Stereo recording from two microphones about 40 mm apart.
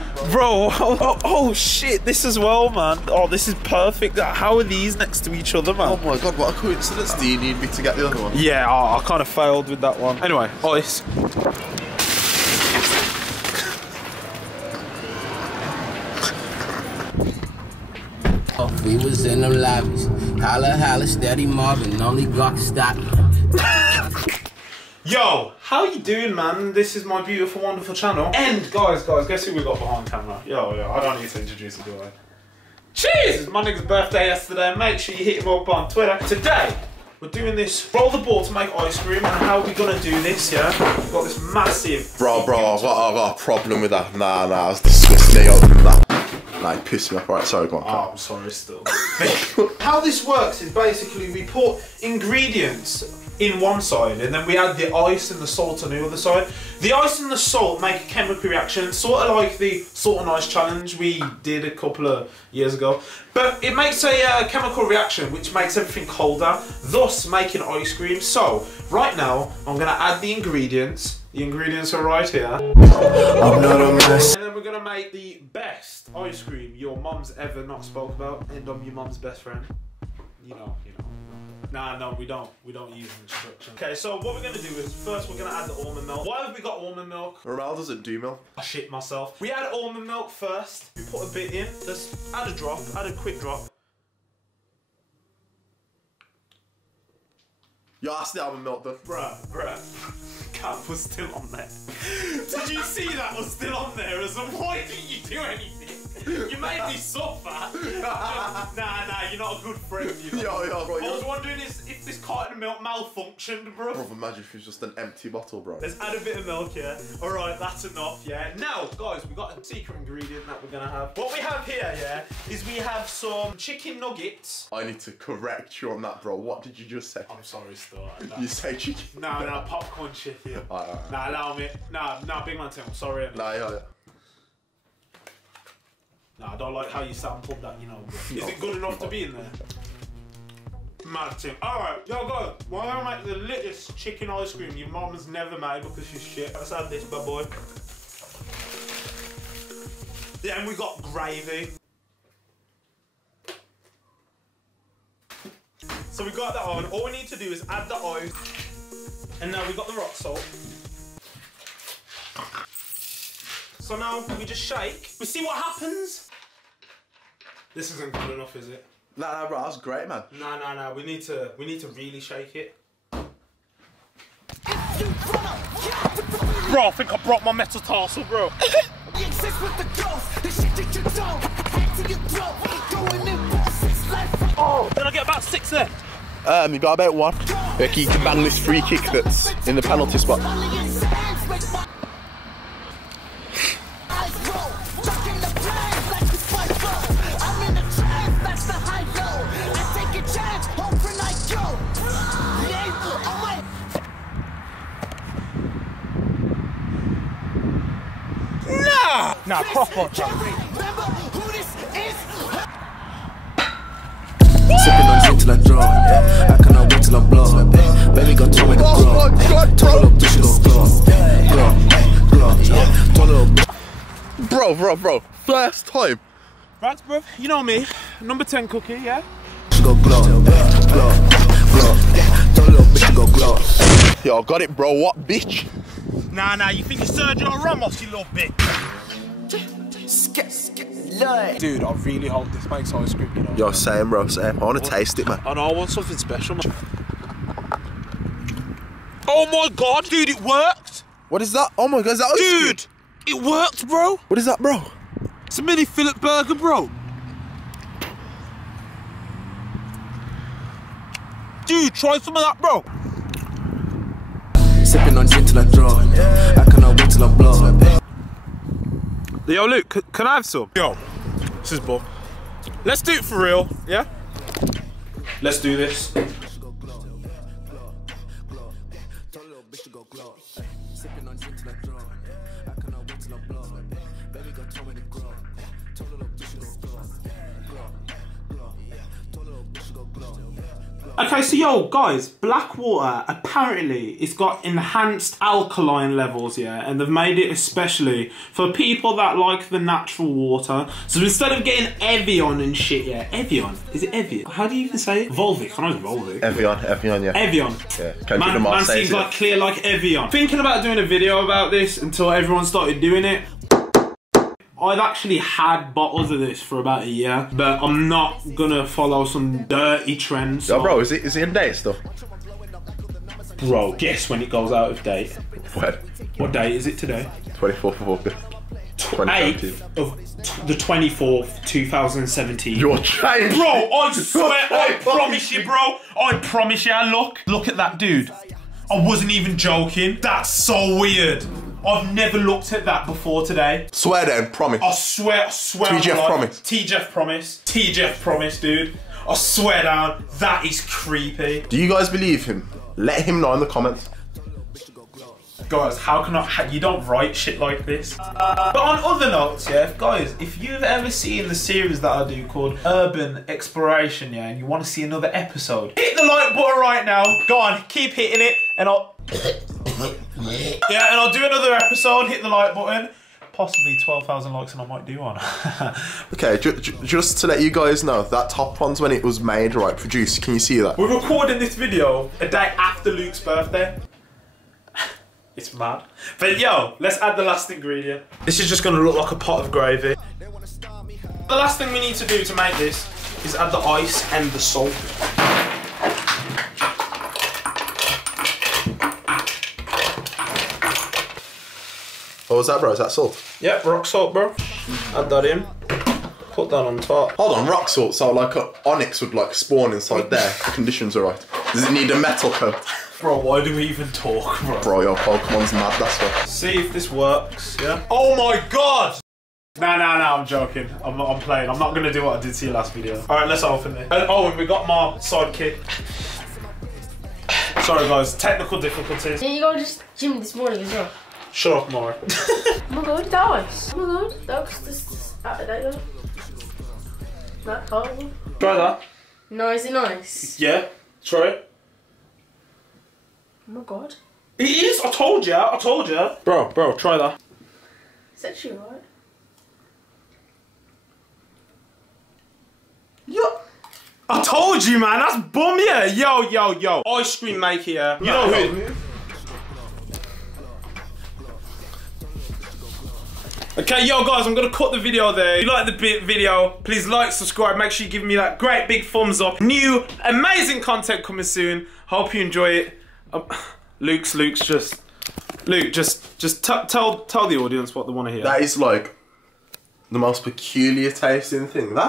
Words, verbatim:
Bro, oh, oh, oh shit, this as well, man. Oh, this is perfect. How are these next to each other, man? Oh my god, what a coincidence. Do you need me to get the other one? Yeah, oh, I kind of failed with that one. Anyway, ice. We was in them lobbies. Holla, holla, steady mobbing. Only Glock stop me. Yo, how you doing, man? This is my beautiful, wonderful channel. And guys, guys, guess who we got behind camera? Yo, yo, I don't need to introduce him, do I? Jesus, my nigga's birthday yesterday. Make sure you hit him up on Twitter. Today, we're doing this roll the ball to make ice cream. And how are we gonna do this, yeah? We've got this massive... Bro, bro, I've got, I've got a problem with that. Nah, nah, it's disgusting. Nah. Nah, you pissed me off. Right, sorry, go on. Oh, I'm sorry still. How this works is basically we put ingredients in one side and then we add the ice and the salt on the other side. The ice and the salt make a chemical reaction, sort of like the salt and ice challenge we did a couple of years ago. But it makes a uh, chemical reaction which makes everything colder, thus making ice cream. So, right now, I'm going to add the ingredients. The ingredients are right here. I'm not a mess. And then we're gonna make the best ice cream your mum's ever not spoke about. And I'm your mum's best friend. You know, you know. Nah, no, we don't. We don't use instructions. Okay, so what we're gonna do is first we're gonna add the almond milk. Why have we got almond milk? Ramal doesn't do milk. I shit myself. We add almond milk first. We put a bit in. Just add a drop. Add a quick drop. Yo, that's the almond milk done. Bruh, bruh. Cap was still on there. Did you see that was still on there? As why didn't you do anything? You made me suffer. Nah, nah, you're not a good friend. You know? Yo, yo, bro. What I was wondering is if this carton of milk malfunctioned, bro. Bro, imagine if it was just an empty bottle, bro. Let's add a bit of milk here. All right, that's enough, yeah. Now, guys, we've got a secret ingredient that we're gonna have. What we have here, yeah, is we have some chicken nuggets. I need to correct you on that, bro. What did you just say? I'm sorry, still. Like you say chicken? No, no, popcorn chicken. Right, right, right. Nah, allow me. Nah, nah, big man, Tim. I'm sorry. Nah, yeah, yeah. Nah, I don't like how you sampled that, you know. Bro. Is it good enough to be in there? Mad Tim. Alright, yo, go. We're gonna make the littest chicken ice cream your mum's never made because she's shit. Let's add this, bad boy. Then we got gravy. So we got that on. All we need to do is add the ice. And now we got the rock salt. So now we just shake. We see what happens. This isn't good enough, is it? Nah, nah, bro, that's great, man. Nah, nah, nah. We need to, we need to really shake it. Bro, I think I broke my metatarsal, bro. Oh, did I get about six there? Um, you got about one. Becky can bang this free kick that's in the penalty spot. Nah! Nah, proper. Sipping on gin till I draw. I cannot wait till I blow. Baby got to make a grow. Total up, this go glow. Glow, glow. Bro, bro, bro. First time. Right, bro. You know me. Number ten cookie, yeah? She go glow. Glow. Glow. Total up, bitch, go glow. Yo, got it, bro. What, bitch? Nah, nah. You think you're Sergio Ramos, you little bitch? Dude, I really hope this makes ice cream, you know. Yo, same, bro, same. I want to taste it, man. I know, I want something special, man. Oh my god, dude, it worked! What is that? Oh my god, is that ice cream? Dude, it worked, bro! What is that, bro? It's a mini Philip burger, bro. Dude, try some of that, bro. Sipping on gin till I drop. I cannot wait till I blow. Yo, Luke, c can I have some? Yo, this is Bob. Let's do it for real, yeah? Let's do this. Okay, so yo, guys, Blackwater, apparently it's got enhanced alkaline levels, yeah, and they've made it especially for people that like the natural water. So instead of getting Evian and shit, yeah, Evian, is it Evian? How do you even say it? Volvic, I know it's Volvic. Evian, Evian, yeah. Evian. Yeah, man, man seems like clear like Evian. Thinking about doing a video about this until everyone started doing it. I've actually had bottles of this for about a year, but I'm not gonna follow some dirty trends. So. Oh, bro, is it is it in date stuff? Bro, guess when it goes out of date. When? What date is it today? twenty-fourth of August. eighth of the twenty-fourth, two thousand seventeen. You're trying. Bro, I swear, I promise you, bro. I promise you. Look, look at that, dude. I wasn't even joking. That's so weird. I've never looked at that before today. Swear then, promise. I swear, I swear. T Jeff promise. T Jeff promise. T Jeff promise, dude. I swear down, that is creepy. Do you guys believe him? Let him know in the comments. Guys, how can I, you don't write shit like this. But on other notes, yeah, guys, if you've ever seen the series that I do called Urban Exploration, yeah, and you want to see another episode, hit the like button right now. Go on, keep hitting it, and I'll... yeah, and I'll do another episode, hit the like button. Possibly twelve thousand likes and I might do one. Okay, ju ju just to let you guys know, that top one's when it was made, right, produced. Can you see that? We're recording this video a day after Luke's birthday. It's mad. But yo, let's add the last ingredient. This is just gonna look like a pot of gravy. The last thing we need to do to make this is add the ice and the salt. What was that, bro? Is that salt? Yep, rock salt, bro. Add that in. Put that on top. Hold on, rock salt. So like a onyx would like spawn inside there. The conditions are right. Does it need a metal coat? Bro, why do we even talk, bro? Bro, your Pokemon's mad, that's why. See if this works, yeah? Oh my god! Nah, nah, nah, I'm joking. I'm, I'm playing. I'm not gonna do what I did to you last video. Alright, let's open it. And, oh, and we got my sidekick. Sorry guys, technical difficulties. Didn't you go to the gym this morning as well? Shut up, Mara. Oh my god, that was. Oh my god, that was this out of date. That horrible. Try that. No, is it nice? Yeah, try it. Oh my god. It is, I told you, I told you. Bro, bro, try that. It's actually right. Yo. I told you, man, that's bum, yeah. Yo, yo, yo. Ice cream maker, yeah. You know who? Okay, yo guys, I'm gonna cut the video there. If you like the video, please like, subscribe, make sure you give me that great big thumbs up. New, amazing content coming soon. Hope you enjoy it. Um, Luke's, Luke's just, Luke, just, just tell, tell the audience what they want to hear. That is like the most peculiar tasting thing. That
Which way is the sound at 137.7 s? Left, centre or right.
Centre.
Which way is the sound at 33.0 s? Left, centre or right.
Centre.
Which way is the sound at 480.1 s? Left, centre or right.
Centre.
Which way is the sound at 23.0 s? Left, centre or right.
Left.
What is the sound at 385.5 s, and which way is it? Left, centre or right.
Speech, centre.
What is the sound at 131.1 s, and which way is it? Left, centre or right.
Speech, centre.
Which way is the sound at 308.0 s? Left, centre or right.
Right.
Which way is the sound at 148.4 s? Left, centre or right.
Centre.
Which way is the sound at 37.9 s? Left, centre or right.
Centre.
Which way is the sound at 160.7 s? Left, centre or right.
Centre.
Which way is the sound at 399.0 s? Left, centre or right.
Centre.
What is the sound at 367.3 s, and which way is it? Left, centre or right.
Speech, centre.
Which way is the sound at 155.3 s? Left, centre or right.
Centre.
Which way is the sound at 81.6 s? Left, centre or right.
Centre.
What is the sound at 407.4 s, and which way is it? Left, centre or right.
Speech, centre.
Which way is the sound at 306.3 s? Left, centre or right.
Right.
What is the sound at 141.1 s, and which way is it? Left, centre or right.
A man's voice, centre.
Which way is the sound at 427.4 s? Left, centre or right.
Centre.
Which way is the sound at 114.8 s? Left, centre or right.
Centre.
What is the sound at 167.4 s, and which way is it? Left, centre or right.
Speech, centre.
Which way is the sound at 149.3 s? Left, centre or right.
Centre.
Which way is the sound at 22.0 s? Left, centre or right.
Right.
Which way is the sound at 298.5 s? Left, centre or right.
Centre.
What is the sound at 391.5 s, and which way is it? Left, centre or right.
Speech, centre.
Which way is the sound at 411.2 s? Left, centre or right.
Centre.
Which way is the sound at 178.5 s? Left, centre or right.
Right.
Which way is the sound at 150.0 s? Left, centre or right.
Centre.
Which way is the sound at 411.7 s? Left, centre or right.
Centre.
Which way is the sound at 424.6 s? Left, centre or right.
Centre.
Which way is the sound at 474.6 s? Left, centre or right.
Left.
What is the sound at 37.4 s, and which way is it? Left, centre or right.
Speech, centre.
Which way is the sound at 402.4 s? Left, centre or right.
Centre.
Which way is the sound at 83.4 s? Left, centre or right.
Centre.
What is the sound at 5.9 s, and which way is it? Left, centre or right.
Speech, centre.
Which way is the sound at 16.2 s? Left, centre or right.
Centre.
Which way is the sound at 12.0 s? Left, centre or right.
Centre.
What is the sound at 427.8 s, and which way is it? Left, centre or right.
Speech, centre.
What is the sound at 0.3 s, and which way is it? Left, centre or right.
Speech, centre.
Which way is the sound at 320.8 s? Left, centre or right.
Right.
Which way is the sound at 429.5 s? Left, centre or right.
Centre.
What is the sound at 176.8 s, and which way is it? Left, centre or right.
Speech, right.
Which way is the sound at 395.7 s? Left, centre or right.
Centre.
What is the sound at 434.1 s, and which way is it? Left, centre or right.
Speech, centre.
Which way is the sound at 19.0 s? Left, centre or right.
Centre.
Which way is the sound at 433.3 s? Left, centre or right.
Left.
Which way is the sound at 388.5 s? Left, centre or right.
Centre.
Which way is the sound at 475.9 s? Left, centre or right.
Centre.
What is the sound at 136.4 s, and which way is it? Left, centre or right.
Speech, centre.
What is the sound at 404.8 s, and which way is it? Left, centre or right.
Drawer open or close, centre.